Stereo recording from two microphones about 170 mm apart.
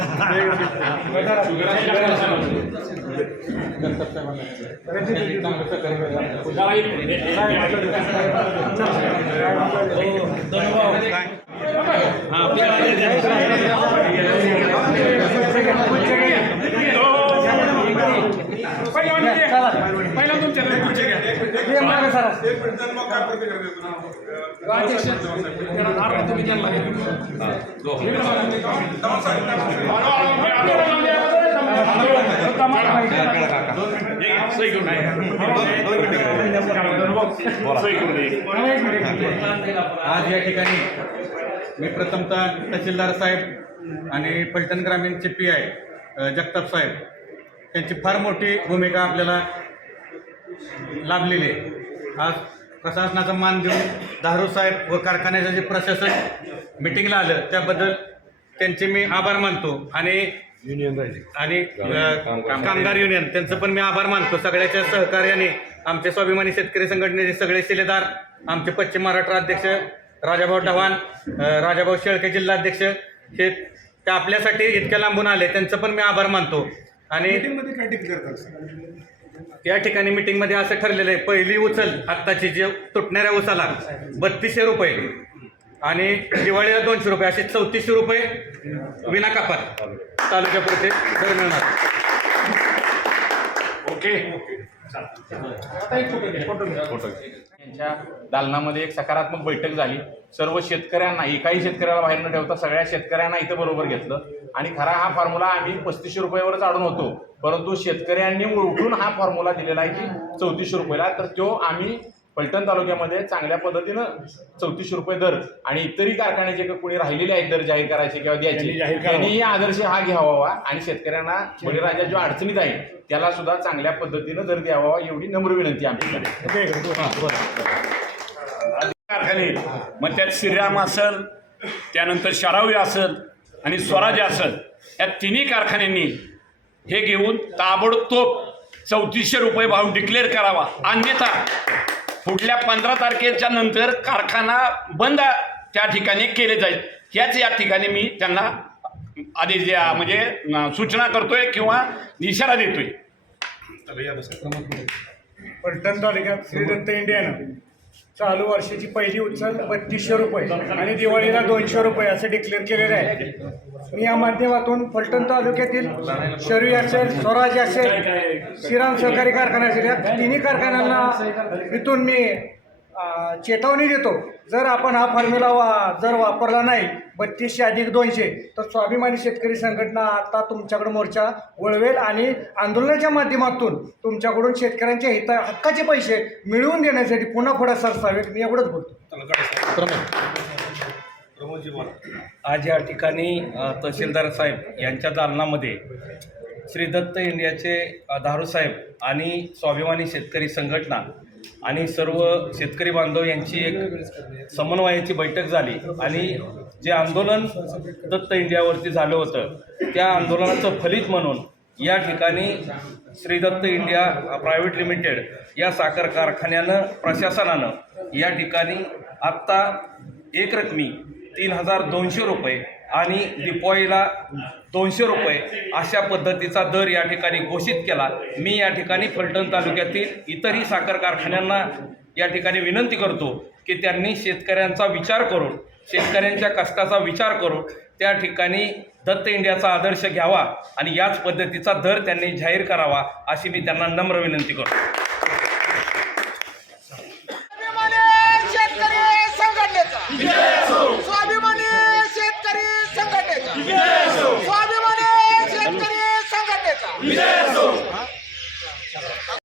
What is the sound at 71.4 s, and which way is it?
A man's voice, 5° right (ahead or behind).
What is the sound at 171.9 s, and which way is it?
A man's voice, 25° left (ahead or behind).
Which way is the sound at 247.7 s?
Centre (ahead or behind).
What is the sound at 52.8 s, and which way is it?
A man's voice, 20° left (ahead or behind).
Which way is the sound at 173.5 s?
20° left (ahead or behind).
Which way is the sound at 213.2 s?
15° left (ahead or behind).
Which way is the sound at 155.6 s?
15° left (ahead or behind).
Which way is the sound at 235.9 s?
5° left (ahead or behind).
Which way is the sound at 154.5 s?
35° right (ahead or behind).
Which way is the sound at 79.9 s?
10° right (ahead or behind).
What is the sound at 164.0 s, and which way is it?
A man's voice, 20° left (ahead or behind).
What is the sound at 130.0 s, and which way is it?
A man's voice, 15° left (ahead or behind).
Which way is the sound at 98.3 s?
10° left (ahead or behind).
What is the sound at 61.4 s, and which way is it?
A man's voice, 5° right (ahead or behind).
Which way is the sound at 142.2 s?
10° left (ahead or behind).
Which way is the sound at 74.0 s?
10° right (ahead or behind).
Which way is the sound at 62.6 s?
10° right (ahead or behind).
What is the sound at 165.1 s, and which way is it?
A man's voice, 20° left (ahead or behind).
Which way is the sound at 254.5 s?
Centre (ahead or behind).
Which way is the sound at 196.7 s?
15° left (ahead or behind).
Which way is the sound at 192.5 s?
10° left (ahead or behind).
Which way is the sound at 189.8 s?
25° left (ahead or behind).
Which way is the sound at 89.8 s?
45° right (ahead or behind).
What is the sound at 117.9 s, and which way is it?
A man's voice, 25° left (ahead or behind).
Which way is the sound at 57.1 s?
15° left (ahead or behind).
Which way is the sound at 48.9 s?
15° left (ahead or behind).